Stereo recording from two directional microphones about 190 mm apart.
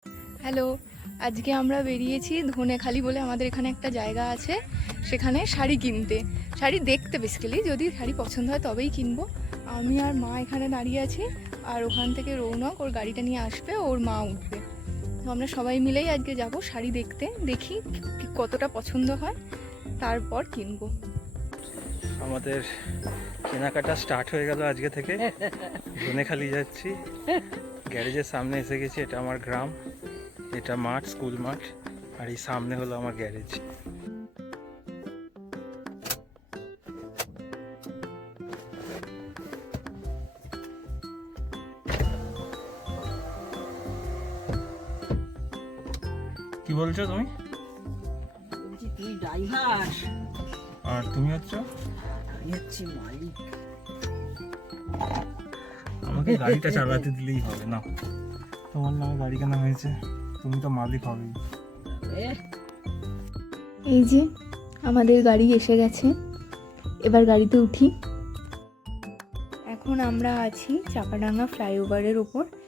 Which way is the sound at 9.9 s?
15° left (ahead or behind).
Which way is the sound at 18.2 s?
5° right (ahead or behind).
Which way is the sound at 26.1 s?
5° left (ahead or behind).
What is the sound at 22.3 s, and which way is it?
Speech, 5° left (ahead or behind).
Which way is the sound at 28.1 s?
Centre (ahead or behind).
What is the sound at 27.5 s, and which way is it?
Music, centre (ahead or behind).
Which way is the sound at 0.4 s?
Centre (ahead or behind).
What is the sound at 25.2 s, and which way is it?
Speech, 15° right (ahead or behind).